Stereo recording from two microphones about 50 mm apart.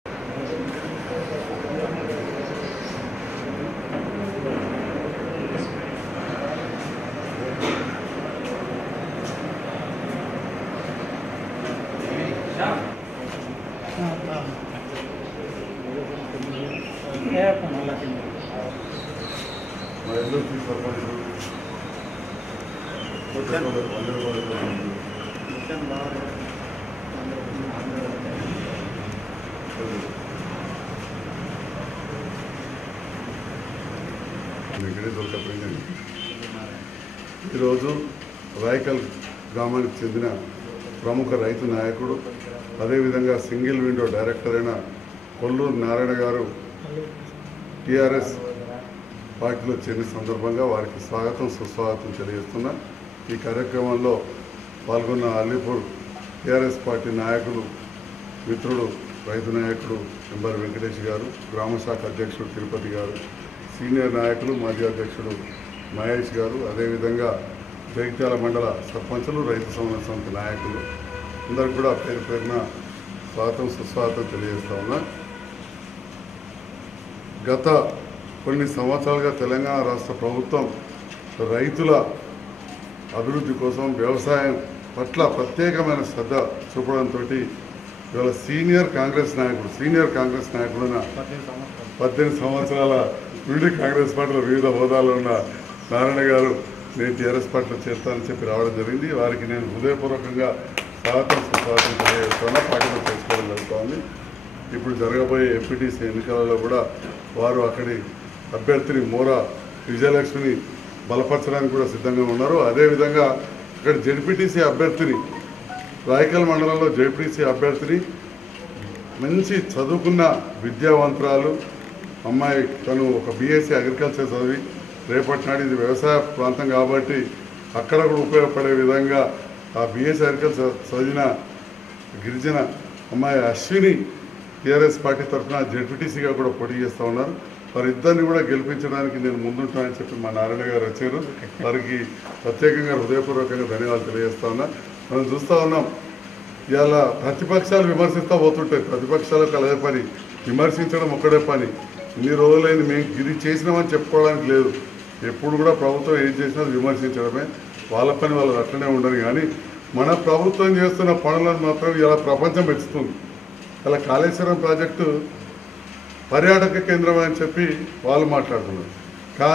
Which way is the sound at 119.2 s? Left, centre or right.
Centre.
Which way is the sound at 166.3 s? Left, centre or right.
Centre.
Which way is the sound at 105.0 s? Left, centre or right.
Centre.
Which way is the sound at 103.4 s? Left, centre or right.
Centre.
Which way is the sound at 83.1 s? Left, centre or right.
Centre.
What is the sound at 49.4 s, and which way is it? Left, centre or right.
A man's voice, centre.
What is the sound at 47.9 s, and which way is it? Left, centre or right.
A man's voice, centre.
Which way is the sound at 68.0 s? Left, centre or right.
Centre.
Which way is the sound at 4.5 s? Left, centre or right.
Centre.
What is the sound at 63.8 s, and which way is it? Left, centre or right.
A man's voice, centre.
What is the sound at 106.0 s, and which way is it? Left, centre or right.
A man's voice, centre.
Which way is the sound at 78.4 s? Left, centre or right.
Centre.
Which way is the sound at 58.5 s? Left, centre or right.
Centre.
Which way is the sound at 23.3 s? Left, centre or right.
Centre.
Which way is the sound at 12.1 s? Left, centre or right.
Right.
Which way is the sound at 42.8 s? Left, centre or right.
Centre.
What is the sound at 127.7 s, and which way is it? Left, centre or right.
A man's voice, centre.